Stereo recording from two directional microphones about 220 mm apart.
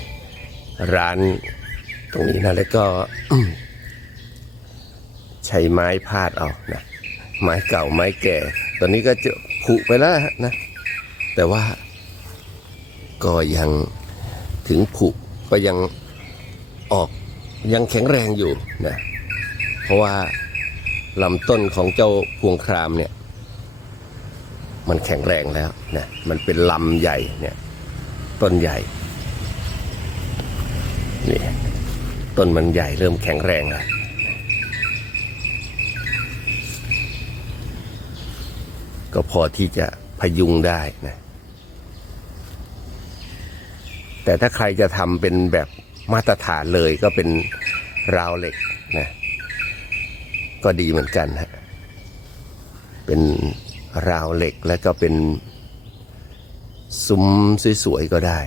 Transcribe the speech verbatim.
ร้านตรงนี้นะแล้วก็ใช้ไม้พาดเอานะไม้เก่าไม้แก่ตอนนี้ก็จะผุไปแล้วนะแต่ว่าก็ยังถึงผุก็ยังออกยังแข็งแรงอยู่นะเพราะว่าลำต้นของเจ้าพวงครามเนี่ยมันแข็งแรงแล้วนะมันเป็นลำใหญ่เนี่ยต้นใหญ่นี่ต้นมันใหญ่เริ่มแข็งแรงแล้วก็พอที่จะพยุงได้นะแต่ถ้าใครจะทำเป็นแบบมาตรฐานเลยก็เป็นราวเหล็กนะก็ดีเหมือนกันฮะเป็นราวเหล็กแล้วก็เป็นซุ้มสวยๆก็ได้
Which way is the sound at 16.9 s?
15° left (ahead or behind).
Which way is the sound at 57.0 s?
15° left (ahead or behind).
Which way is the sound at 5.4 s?
10° left (ahead or behind).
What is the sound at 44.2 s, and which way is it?
Speech, 10° left (ahead or behind).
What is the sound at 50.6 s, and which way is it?
Speech, 15° left (ahead or behind).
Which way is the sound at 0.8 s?
5° left (ahead or behind).